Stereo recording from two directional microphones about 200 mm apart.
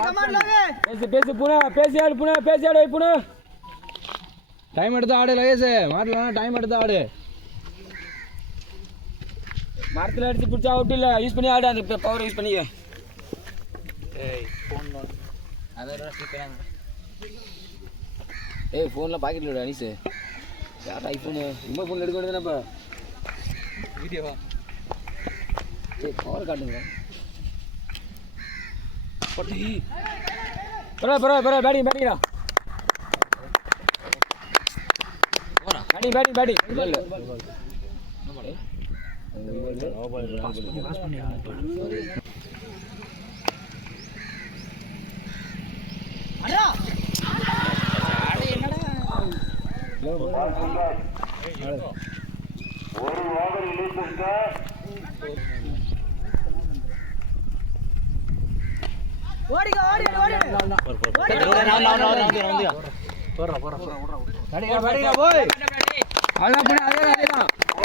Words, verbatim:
come on லோகே பேசி பேசி புனா பேசி ஆடு புனா பேசி ஆடு புனா டைம் எடுத்து ஆடு லகேஷ் மாட்டலனா டைம் எடுத்து ஆடு மரத்துல அடிச்சு புடிச்சா அவுட் இல்ல யூஸ் பண்ணி ஆடு அந்த பவர் யூஸ் பண்ணிக்க ஏய் ஃபோன் நோட் அதோட சீக்கிரம் ஏய் ஃபோன்ல பாக்கெட்ல விடு அனிஸ் யார் ஐபோன் இன்னொரு ஃபோன் எடுக்க வேண்டியதுனப்பா வீடியோவா ஏய் பவர் காட்டுங்க பட்டி பரா பரா பரா பேட்டிங் பேட்டிங்டா போடா batting batting batting ball no ball no ball pass பண்ணி பாஸ் பண்ணி அடா ஆடு என்னடா லோ ஏய் ஒரு ஓவர் இழுத்துங்க ஓடிங்க ஓடி ஓடி ஓடி நா நா நா வந்து போறா போறா ஓடுறா ஓடுறா அடிங்க அடிங்க போய் அத புடி அதே அதே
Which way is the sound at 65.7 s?
60° left (ahead or behind).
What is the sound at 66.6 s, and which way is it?
Speech, 55° left (ahead or behind).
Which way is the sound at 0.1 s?
60° left (ahead or behind).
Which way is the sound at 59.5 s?
65° left (ahead or behind).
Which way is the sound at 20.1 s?
45° left (ahead or behind).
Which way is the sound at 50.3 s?
35° left (ahead or behind).